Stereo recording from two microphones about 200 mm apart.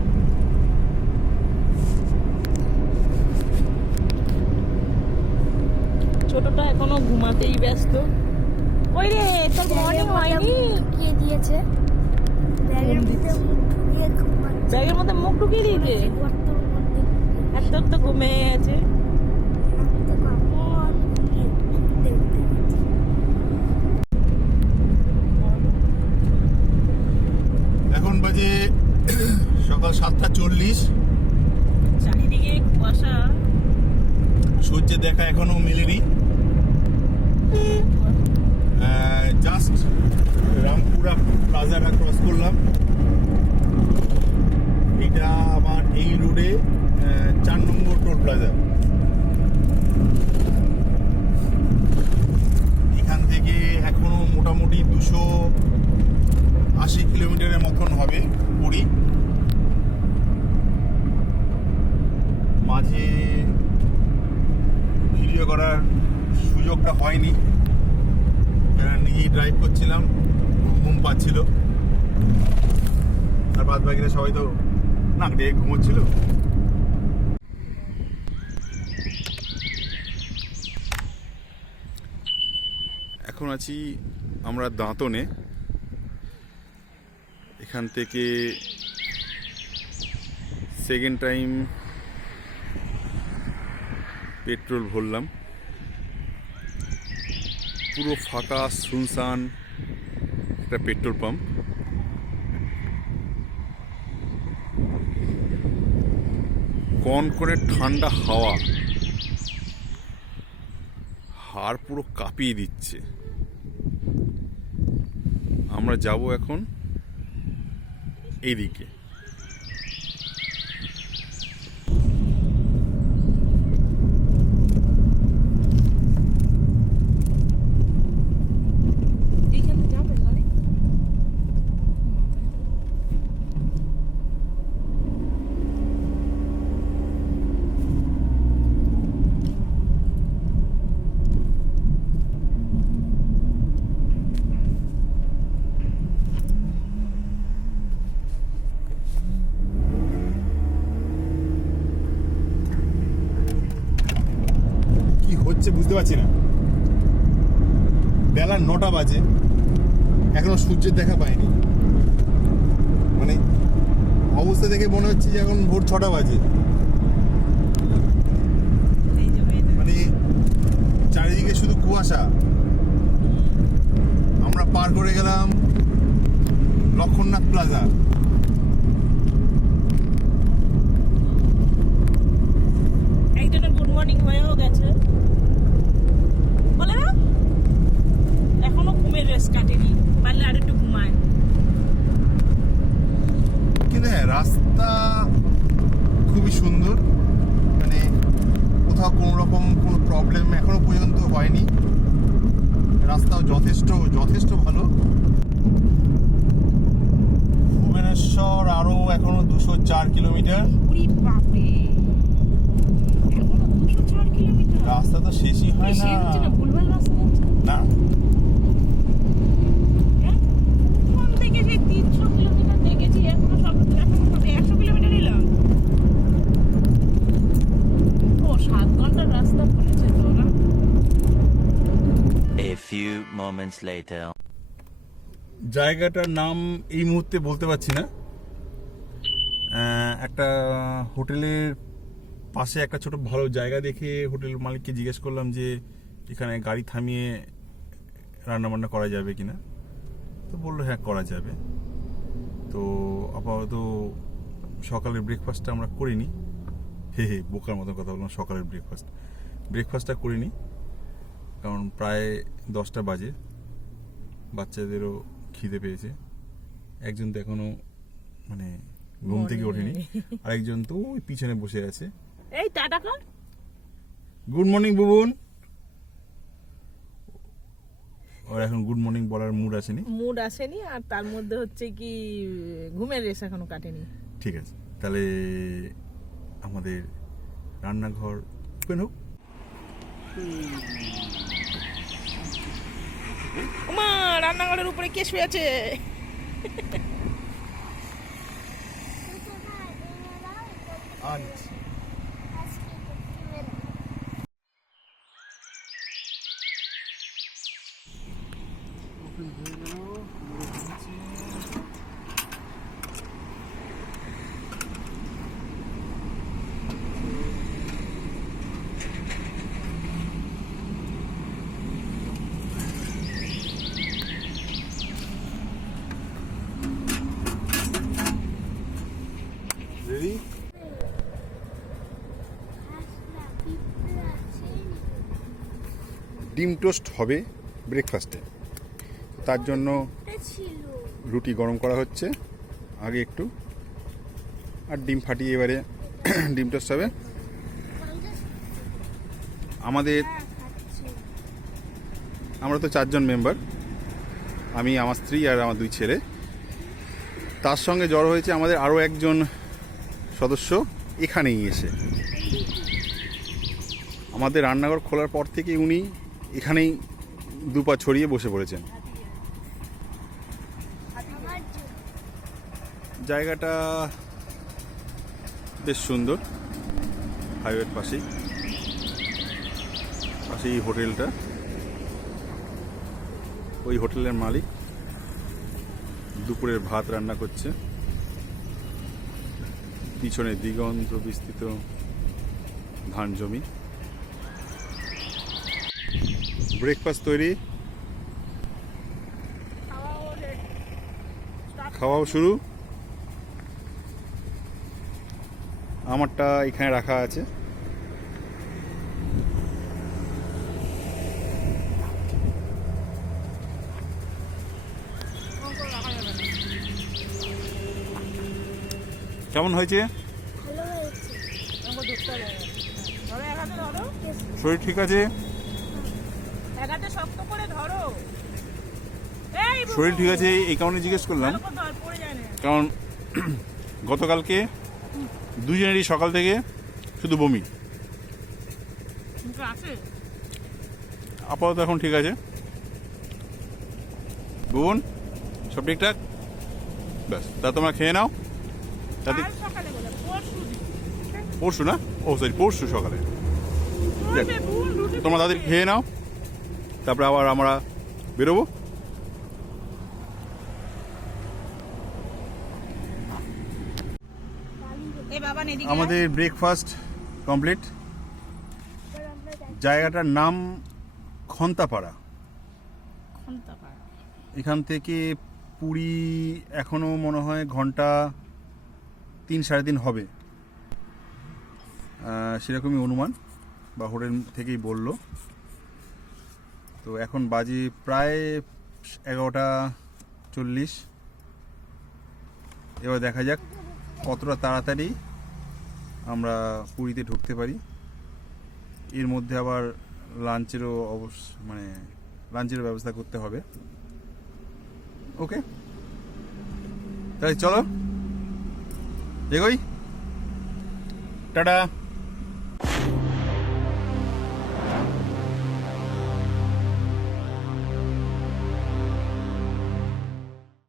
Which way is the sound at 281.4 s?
15° right (ahead or behind).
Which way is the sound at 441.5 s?
5° left (ahead or behind).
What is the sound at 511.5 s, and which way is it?
A man's voice, 5° left (ahead or behind).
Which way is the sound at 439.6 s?
Centre (ahead or behind).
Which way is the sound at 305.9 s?
Centre (ahead or behind).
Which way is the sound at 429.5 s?
5° right (ahead or behind).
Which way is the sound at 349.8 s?
Centre (ahead or behind).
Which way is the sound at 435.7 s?
5° left (ahead or behind).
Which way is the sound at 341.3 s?
Centre (ahead or behind).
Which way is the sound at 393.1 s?
Centre (ahead or behind).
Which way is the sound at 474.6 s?
10° left (ahead or behind).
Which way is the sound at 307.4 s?
25° left (ahead or behind).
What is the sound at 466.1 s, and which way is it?
A man's voice, 10° left (ahead or behind).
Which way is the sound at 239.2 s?
Centre (ahead or behind).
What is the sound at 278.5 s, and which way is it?
Speech, 10° left (ahead or behind).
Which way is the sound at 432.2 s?
Centre (ahead or behind).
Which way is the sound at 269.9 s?
10° right (ahead or behind).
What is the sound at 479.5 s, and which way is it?
Speech, 10° left (ahead or behind).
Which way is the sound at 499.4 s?
10° left (ahead or behind).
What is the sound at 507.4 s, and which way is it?
Speech, 10° left (ahead or behind).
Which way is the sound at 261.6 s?
5° left (ahead or behind).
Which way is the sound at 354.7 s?
Centre (ahead or behind).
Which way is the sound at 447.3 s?
Centre (ahead or behind).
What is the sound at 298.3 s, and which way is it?
Vehicle, 30° right (ahead or behind).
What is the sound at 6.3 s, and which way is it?
Vehicle, 25° left (ahead or behind).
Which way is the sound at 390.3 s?
Centre (ahead or behind).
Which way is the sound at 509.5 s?
5° left (ahead or behind).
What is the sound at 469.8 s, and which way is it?
A man's voice, 10° left (ahead or behind).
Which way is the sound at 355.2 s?
Centre (ahead or behind).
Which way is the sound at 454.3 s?
5° left (ahead or behind).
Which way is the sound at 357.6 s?
Centre (ahead or behind).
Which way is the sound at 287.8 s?
10° left (ahead or behind).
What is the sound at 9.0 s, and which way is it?
Speech, 10° left (ahead or behind).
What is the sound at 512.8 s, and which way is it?
Music, centre (ahead or behind).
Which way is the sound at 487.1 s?
10° left (ahead or behind).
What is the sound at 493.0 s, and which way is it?
Speech, 10° left (ahead or behind).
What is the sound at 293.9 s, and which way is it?
Speech, centre (ahead or behind).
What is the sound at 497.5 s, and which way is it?
Speech, 10° left (ahead or behind).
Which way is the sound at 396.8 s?
Centre (ahead or behind).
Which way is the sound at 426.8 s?
15° right (ahead or behind).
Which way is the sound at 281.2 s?
5° left (ahead or behind).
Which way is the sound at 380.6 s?
5° left (ahead or behind).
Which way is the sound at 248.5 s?
10° left (ahead or behind).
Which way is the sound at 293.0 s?
35° right (ahead or behind).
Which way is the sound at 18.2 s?
90° left.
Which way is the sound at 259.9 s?
Centre (ahead or behind).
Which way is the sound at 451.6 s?
Centre (ahead or behind).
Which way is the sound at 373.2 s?
5° left (ahead or behind).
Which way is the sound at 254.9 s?
5° left (ahead or behind).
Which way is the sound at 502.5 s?
10° left (ahead or behind).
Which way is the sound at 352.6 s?
Centre (ahead or behind).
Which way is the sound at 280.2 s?
5° right (ahead or behind).